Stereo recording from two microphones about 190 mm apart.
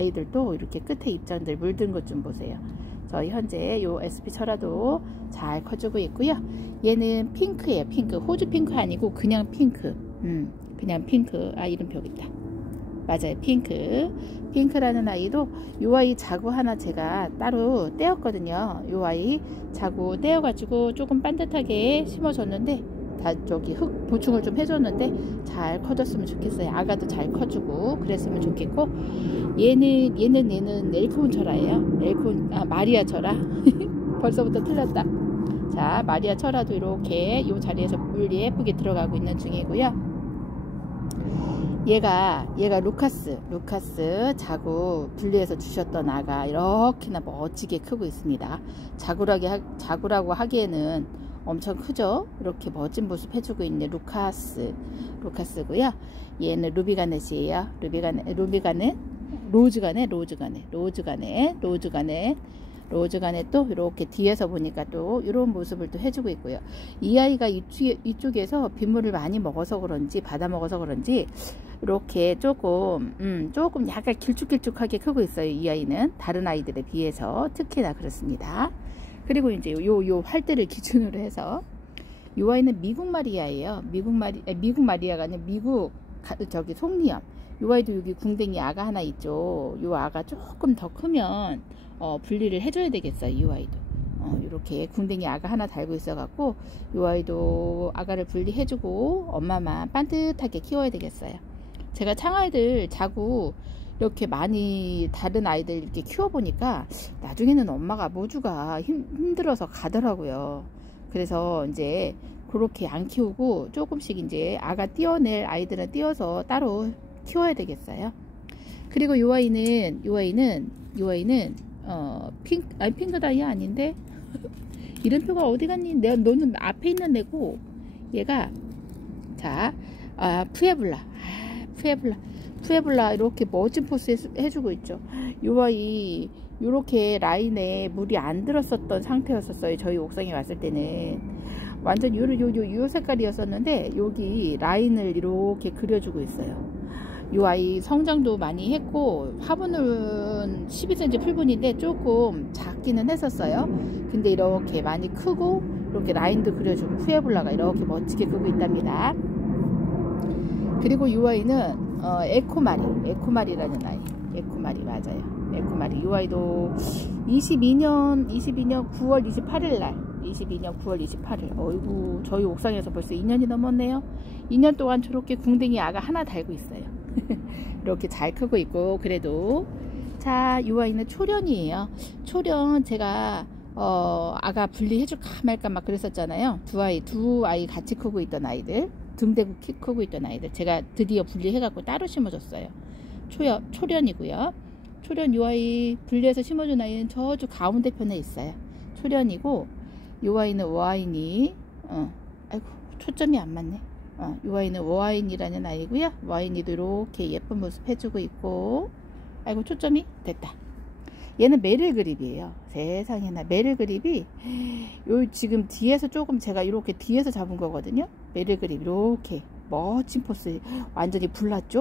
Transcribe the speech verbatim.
아이들도 이렇게 끝에 입장들 물든 것 좀 보세요. 저희 현재 요 에스피 철화도 잘 커주고 있고요. 얘는 핑크예요. 핑크. 호주 핑크 아니고 그냥 핑크. 음, 그냥 핑크. 아, 이름표 여기 있다. 맞아요. 핑크. 핑크라는 아이도 요 아이 자구 하나 제가 따로 떼었거든요. 요 아이 자구 떼어가지고 조금 반듯하게 심어줬는데, 다 저기 흙 보충을 좀 해줬는데 잘 커졌으면 좋겠어요. 아가도 잘 커주고 그랬으면 좋겠고, 얘는 얘는 얘는 엘코온 철화예요. 엘코온 아 마리아 철화. 벌써부터 틀렸다. 자, 마리아 철화도 이렇게 요 자리에서 물 예쁘게 들어가고 있는 중이고요. 얘가 얘가 루카스 루카스 자구 분리해서 주셨던 아가 이렇게나 멋지게 크고 있습니다. 자구라기 하, 자구라고 하기에는 엄청 크죠? 이렇게 멋진 모습 해주고 있는 루카스 루카스고요. 얘는 루비가넷이에요. 루비가넷 루비가넷 로즈가넷 로즈가넷 로즈가넷 로즈가넷 로즈가넷도 이렇게 뒤에서 보니까 또 이런 모습을 또 해주고 있고요. 이 아이가 이쪽, 이쪽에서 빗물을 많이 먹어서 그런지 받아 먹어서 그런지 이렇게 조금 음, 조금 약간 길쭉길쭉하게 크고 있어요. 이 아이는 다른 아이들에 비해서 특히나 그렇습니다. 그리고 이제 요 요 활대를 기준으로 해서 이 아이는 미국 마리아예요. 미국 마리 아니, 미국 마리아가 아니라 미국 가, 저기 속리엄. 이 아이도 여기 궁뎅이 아가 하나 있죠. 요 아가 조금 더 크면 어, 분리를 해줘야 되겠어요. 이 아이도 어, 이렇게 궁뎅이 아가 하나 달고 있어 갖고 이 아이도 아가를 분리해주고 엄마만 반듯하게 키워야 되겠어요. 제가 창아이들 자구 이렇게 많이 다른 아이들 이렇게 키워보니까 나중에는 엄마가 모주가 힘, 힘들어서 가더라고요. 그래서 이제 그렇게 안 키우고 조금씩 이제 아가 띄어낼 아이들은 띄어서 따로 키워야 되겠어요. 그리고 이 아이는 이 아이는 이 아이는 어 핑크 아니 핑크 다이아 아닌데 이름표가 어디 갔니? 내가 너는 앞에 있는 애고 얘가 자 아 푸에블라 아, 푸에블라 푸에블라 이렇게 멋진 포스 해주고 있죠. 이 아이 이렇게 라인에 물이 안 들었었던 상태였었어요. 저희 옥상에 왔을 때는 완전 요, 요, 요, 요 색깔이었었는데 여기 라인을 이렇게 그려주고 있어요. 이 아이 성장도 많이 했고 화분은 십이 센티미터 풀분인데 조금 작기는 했었어요. 근데 이렇게 많이 크고 이렇게 라인도 그려주고 푸에블라가 이렇게 멋지게 크고 있답니다. 그리고 이 아이는 어, 에코마리 에코마리라는 아이 에코마리 맞아요. 에코마리 이 아이도 이십이 년 구월 이십팔일 날 이십이 년 구월 이십팔일 어이구 저희 옥상에서 벌써 이 년이 넘었네요. 이 년 동안 저렇게 궁뎅이 아가 하나 달고 있어요. 이렇게 잘 크고 있고 그래도 자, 이 아이는 초련이에요. 초련 제가 어, 아가 분리해줄까 말까 막 그랬었잖아요. 두 아이 두 아이 같이 크고 있던 아이들 등대고 키 크고 있던 아이들 제가 드디어 분리해갖고 따로 심어줬어요. 초연, 초련이고요. 초련 이 아이 분리해서 심어준 아이는 저쪽 가운데 편에 있어요. 초련이고 이 아이는 와인이 어, 아이고 초점이 안 맞네. 어, 이 아이는 와인이라는 아이고요. 와인이도 이렇게 예쁜 모습 해주고 있고 아이고 초점이 됐다. 얘는 메릴 그립이에요. 세상에나 메릴 그립이 요 지금 뒤에서 조금 제가 이렇게 뒤에서 잡은 거거든요. 메릴 그립 이렇게 멋진 포스 완전히 불났죠.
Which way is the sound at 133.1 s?
20° left (ahead or behind).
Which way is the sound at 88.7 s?
20° left (ahead or behind).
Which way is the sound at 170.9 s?
10° left (ahead or behind).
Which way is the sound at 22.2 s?
20° left (ahead or behind).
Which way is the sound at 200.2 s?
20° left (ahead or behind).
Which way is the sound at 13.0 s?
25° left (ahead or behind).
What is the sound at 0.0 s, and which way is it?
A woman's voice, 15° left (ahead or behind).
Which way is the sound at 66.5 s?
20° left (ahead or behind).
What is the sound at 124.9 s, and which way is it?
Speech, 30° left (ahead or behind).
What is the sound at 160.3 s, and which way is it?
Speech, 20° left (ahead or behind).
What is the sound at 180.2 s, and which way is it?
Speech, 10° left (ahead or behind).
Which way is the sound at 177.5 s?
15° left (ahead or behind).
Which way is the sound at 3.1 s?
10° left (ahead or behind).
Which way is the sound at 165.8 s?
15° left (ahead or behind).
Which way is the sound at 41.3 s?
20° left (ahead or behind).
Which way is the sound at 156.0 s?
15° left (ahead or behind).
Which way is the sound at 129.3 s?
20° left (ahead or behind).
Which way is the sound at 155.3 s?
15° left (ahead or behind).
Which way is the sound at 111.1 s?
15° left (ahead or behind).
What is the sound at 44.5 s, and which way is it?
A woman's voice, 15° left (ahead or behind).